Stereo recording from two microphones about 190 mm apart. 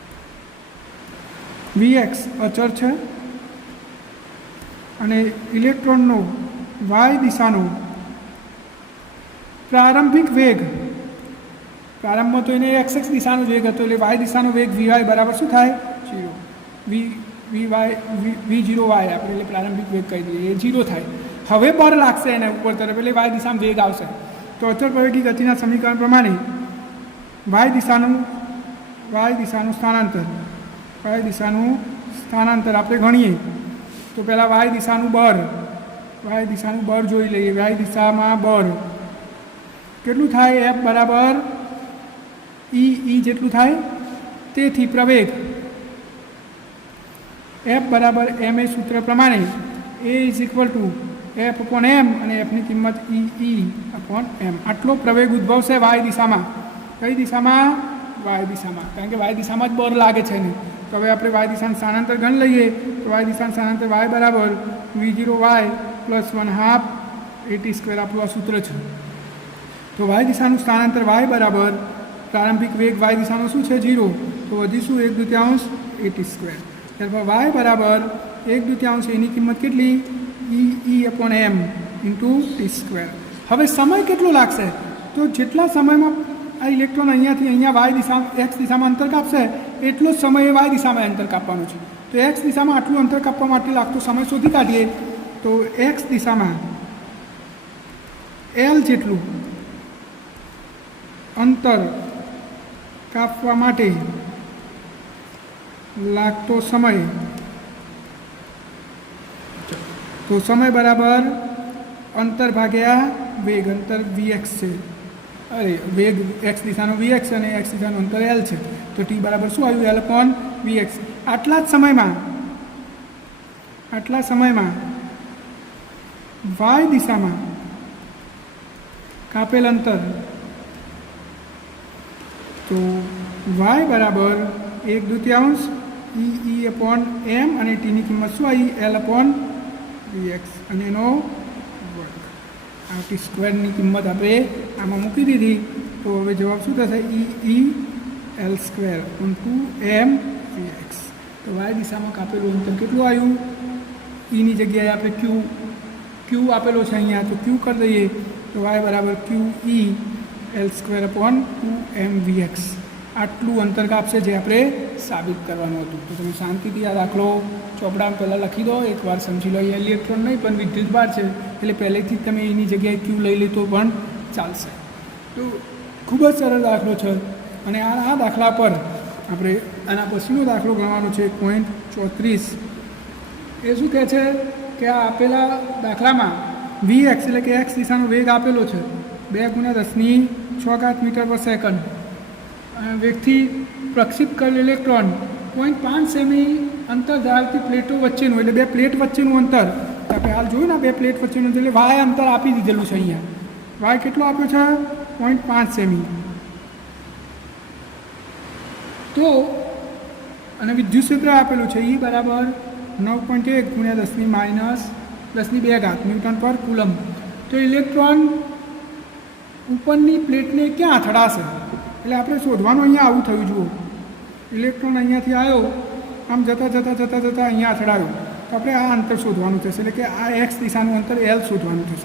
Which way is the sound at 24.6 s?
45° right (ahead or behind).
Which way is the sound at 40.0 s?
45° right (ahead or behind).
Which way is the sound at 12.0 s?
45° right (ahead or behind).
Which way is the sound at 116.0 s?
45° right (ahead or behind).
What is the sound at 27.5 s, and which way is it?
A man's voice, 45° right (ahead or behind).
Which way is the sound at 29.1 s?
45° right (ahead or behind).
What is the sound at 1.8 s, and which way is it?
A man's voice, 45° right (ahead or behind).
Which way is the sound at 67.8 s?
45° right (ahead or behind).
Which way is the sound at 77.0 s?
50° right (ahead or behind).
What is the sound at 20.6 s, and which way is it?
A man's voice, 40° right (ahead or behind).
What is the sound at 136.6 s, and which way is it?
Speech, 50° right (ahead or behind).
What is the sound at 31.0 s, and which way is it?
A man's voice, 45° right (ahead or behind).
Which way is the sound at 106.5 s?
50° right (ahead or behind).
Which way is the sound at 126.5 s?
45° right (ahead or behind).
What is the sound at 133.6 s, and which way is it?
Speech, 45° right (ahead or behind).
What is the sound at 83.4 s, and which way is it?
A man's voice, 40° right (ahead or behind).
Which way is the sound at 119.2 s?
45° right (ahead or behind).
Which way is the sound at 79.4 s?
50° right (ahead or behind).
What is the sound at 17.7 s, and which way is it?
A man's voice, 40° right (ahead or behind).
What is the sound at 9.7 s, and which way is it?
A man's voice, 45° right (ahead or behind).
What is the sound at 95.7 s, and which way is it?
A woman's voice, 60° right (ahead or behind).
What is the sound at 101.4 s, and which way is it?
A woman's voice, 50° right (ahead or behind).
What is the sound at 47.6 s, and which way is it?
A man's voice, 45° right (ahead or behind).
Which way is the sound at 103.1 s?
45° right (ahead or behind).